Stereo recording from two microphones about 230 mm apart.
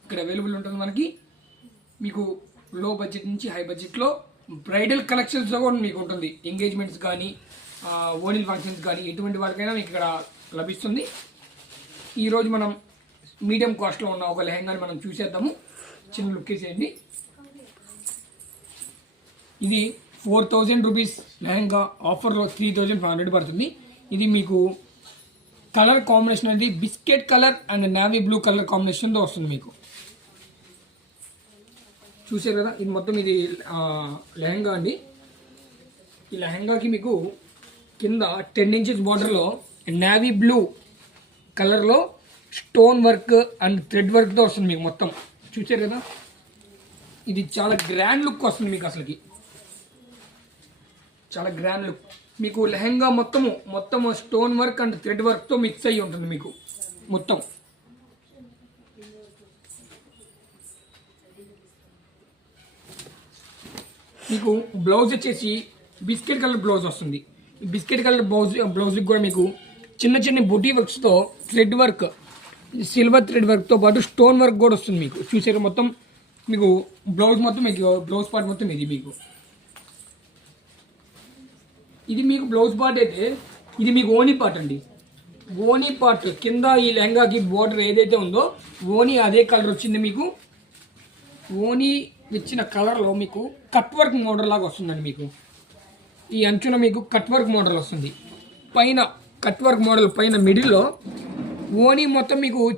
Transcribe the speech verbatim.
ఇక్కడ అవైలబుల్ ఉంటుంది మనకి. మీకు లో బడ్జెట్ నుంచి హై బడ్జెట్లో బ్రైడల్ కలెక్షన్స్లో కూడా మీకు ఉంటుంది. ఎంగేజ్మెంట్స్ కానీ ఓనిల్ ఫంక్షన్స్ కానీ ఎటువంటి వాళ్ళకైనా మీకు ఇక్కడ లభిస్తుంది. ఈరోజు మనం మీడియం కాస్ట్లో ఉన్న ఒక లెహంగాని మనం చూసేద్దాము. చిన్న లుక్ వేసేయండి. ఇది ఫోర్ థౌజండ్ రూపీస్ లెహంగా ఆఫర్లో త్రీ థౌజండ్ ఫైవ్ హండ్రెడ్ పడుతుంది. ఇది మీకు కలర్ కాంబినేషన్ అనేది biscuit colour and navy blue colour కాంబినేషన్తో వస్తుంది. మీకు చూసారు కదా, ఇది మొత్తం ఇది లెహంగా అండి. ఈ లెహంగాకి మీకు కింద టెన్ ఇంచెస్ బార్డర్లో నావీ బ్లూ కలర్లో స్టోన్ వర్క్ అండ్ థ్రెడ్ వర్క్తో వస్తుంది మీకు మొత్తం. చూసారు కదా, ఇది చాలా గ్రాండ్ లుక్ వస్తుంది మీకు. అసలుకి చాలా గ్రాండ్ లుక్. మీకు లెహంగా మొత్తము మొత్తం స్టోన్ వర్క్ అండ్ థ్రెడ్ వర్క్తో మిక్స్ అయ్యి ఉంటుంది మీకు మొత్తం. మీకు బ్లౌజ్ వచ్చేసి బిస్కెట్ కలర్ బ్లౌజ్ వస్తుంది. బిస్కెట్ కలర్ బ్లౌజ్ బ్లౌజ్కి కూడా మీకు చిన్న చిన్న బుటీ వర్క్స్తో థ్రెడ్ వర్క్, సిల్వర్ థ్రెడ్ వర్క్తో పాటు స్టోన్ వర్క్ కూడా వస్తుంది మీకు. చూసారు మొత్తం మీకు బ్లౌజ్ మొత్తం మీకు బ్లౌజ్ పార్ట్ మొత్తం ఇది మీకు. ఇది మీకు బ్లౌజ్ పార్ట్ అయితే ఇది మీకు ఓనీ పార్ట్ అండి. ఓనీ పార్ట్ కింద ఈ లెహంగాకి బోర్డర్ ఏదైతే ఉందో ఓనీ అదే కలర్ వచ్చింది మీకు. ఓనీ ఇచ్చిన కలర్లో మీకు కట్ వర్క్ మోడల్ లాగా వస్తుందండి. మీకు ఈ అంచున మీకు కట్ వర్క్ మోడల్ వస్తుంది. పైన కట్ వర్క్ మోడల్ పైన మిడిల్లో ఓనీ మొత్తం మీకు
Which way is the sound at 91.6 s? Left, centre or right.
Left.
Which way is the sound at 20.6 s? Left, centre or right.
Left.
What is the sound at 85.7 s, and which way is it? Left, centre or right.
Speech, centre.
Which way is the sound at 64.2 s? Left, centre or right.
Centre.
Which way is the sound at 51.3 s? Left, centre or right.
Centre.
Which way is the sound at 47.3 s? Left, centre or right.
Left.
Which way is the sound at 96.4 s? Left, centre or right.
Left.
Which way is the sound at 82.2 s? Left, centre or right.
Left.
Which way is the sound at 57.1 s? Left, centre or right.
Left.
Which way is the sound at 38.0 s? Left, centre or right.
Centre.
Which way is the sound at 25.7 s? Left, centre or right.
Left.